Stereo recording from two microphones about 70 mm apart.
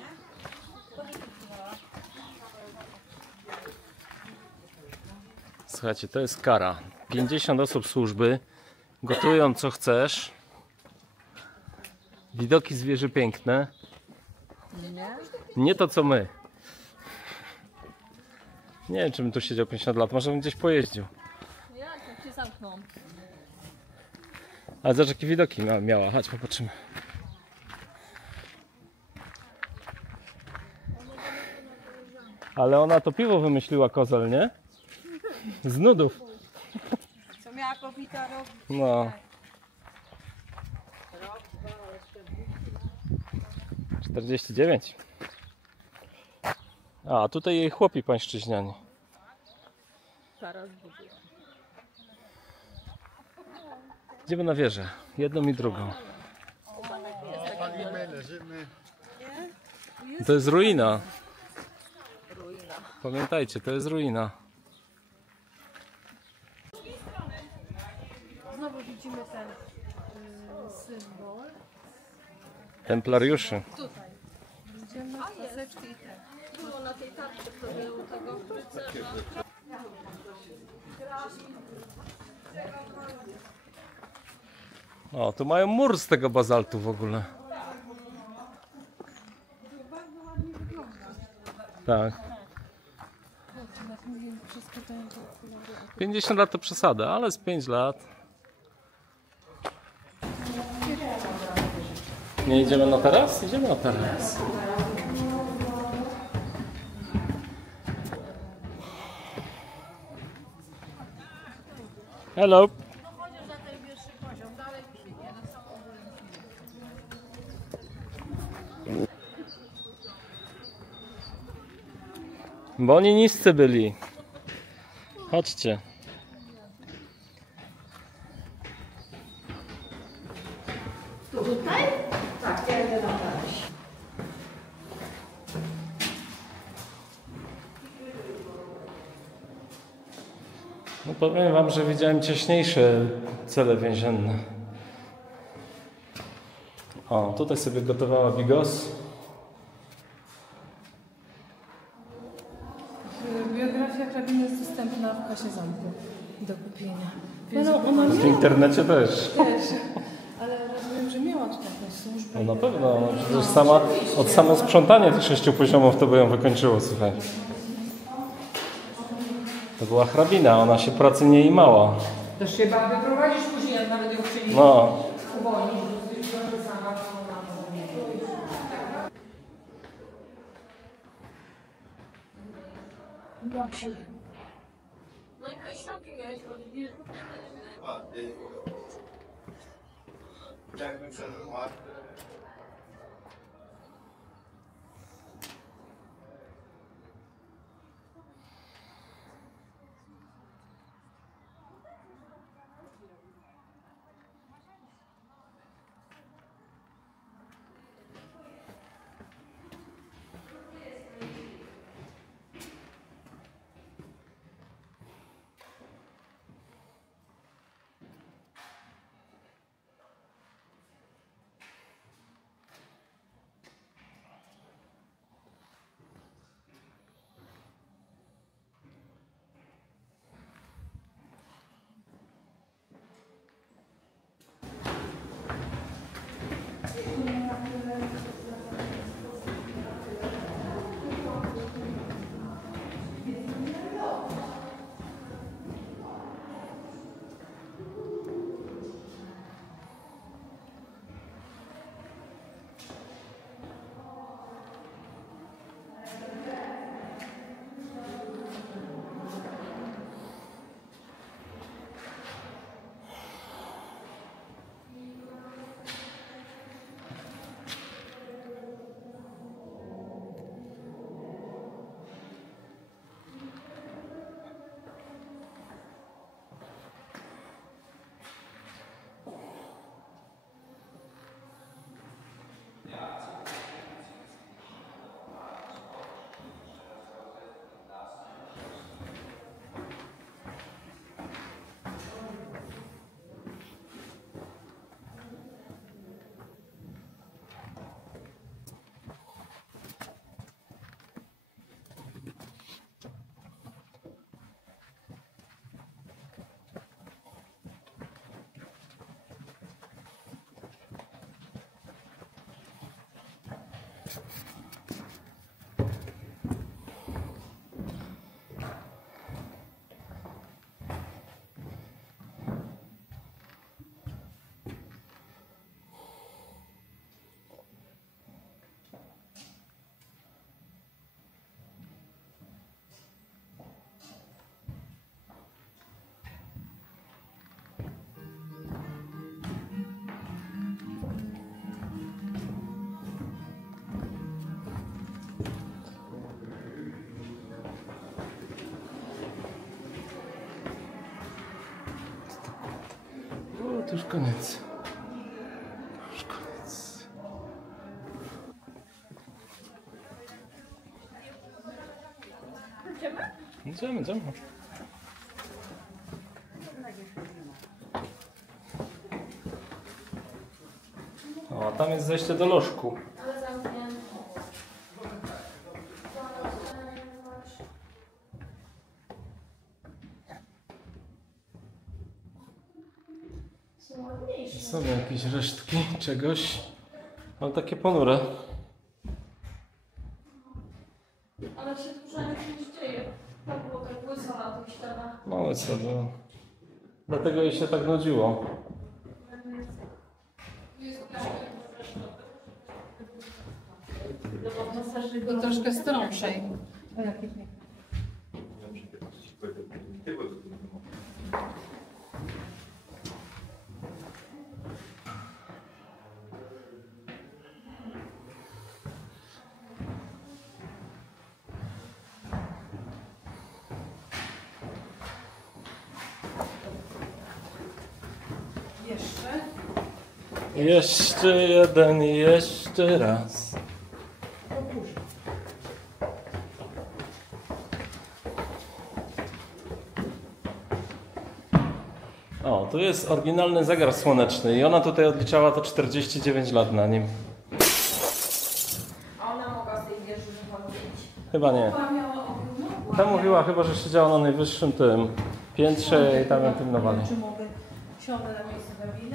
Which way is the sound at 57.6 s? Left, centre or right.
Centre.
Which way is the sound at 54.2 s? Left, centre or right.
Centre.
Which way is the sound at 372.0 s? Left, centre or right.
Centre.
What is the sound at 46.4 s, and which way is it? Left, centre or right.
Dog, centre.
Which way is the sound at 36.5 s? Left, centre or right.
Right.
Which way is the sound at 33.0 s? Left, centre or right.
Right.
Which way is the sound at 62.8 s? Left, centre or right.
Centre.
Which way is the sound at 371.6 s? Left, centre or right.
Right.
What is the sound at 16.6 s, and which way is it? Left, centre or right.
Snort, centre.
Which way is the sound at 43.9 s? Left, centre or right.
Centre.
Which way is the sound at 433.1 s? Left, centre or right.
Centre.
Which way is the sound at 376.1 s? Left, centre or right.
Centre.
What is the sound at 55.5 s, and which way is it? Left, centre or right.
Speech, centre.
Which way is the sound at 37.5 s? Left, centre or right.
Centre.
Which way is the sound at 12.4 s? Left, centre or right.
Centre.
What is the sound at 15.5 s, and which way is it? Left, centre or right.
Speech, centre.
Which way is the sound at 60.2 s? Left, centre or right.
Centre.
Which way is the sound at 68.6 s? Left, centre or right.
Right.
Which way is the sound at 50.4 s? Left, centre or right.
Right.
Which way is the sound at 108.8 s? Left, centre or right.
Centre.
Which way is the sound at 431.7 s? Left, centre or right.
Centre.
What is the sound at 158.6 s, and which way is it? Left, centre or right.
A man's voice, centre.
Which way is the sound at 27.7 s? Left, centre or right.
Centre.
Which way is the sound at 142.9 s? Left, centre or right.
Right.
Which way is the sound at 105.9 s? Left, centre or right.
Left.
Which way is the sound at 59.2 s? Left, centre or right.
Right.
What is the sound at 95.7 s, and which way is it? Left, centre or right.
Speech, centre.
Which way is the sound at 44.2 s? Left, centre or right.
Right.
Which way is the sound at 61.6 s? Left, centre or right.
Right.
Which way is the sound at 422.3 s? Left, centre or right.
Centre.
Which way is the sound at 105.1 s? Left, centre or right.
Left.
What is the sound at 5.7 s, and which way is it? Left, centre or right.
Speech, centre.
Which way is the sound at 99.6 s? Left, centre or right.
Centre.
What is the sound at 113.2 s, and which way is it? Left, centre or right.
Chatter, right.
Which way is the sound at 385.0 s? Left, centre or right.
Centre.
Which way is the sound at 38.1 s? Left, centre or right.
Left.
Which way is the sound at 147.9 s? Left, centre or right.
Centre.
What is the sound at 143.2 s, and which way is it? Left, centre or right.
A man's voice, centre.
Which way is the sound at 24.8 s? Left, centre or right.
Centre.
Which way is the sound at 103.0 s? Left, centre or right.
Right.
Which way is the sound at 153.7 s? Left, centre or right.
Right.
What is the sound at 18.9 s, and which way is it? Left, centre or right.
Speech, centre.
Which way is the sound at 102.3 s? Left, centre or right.
Centre.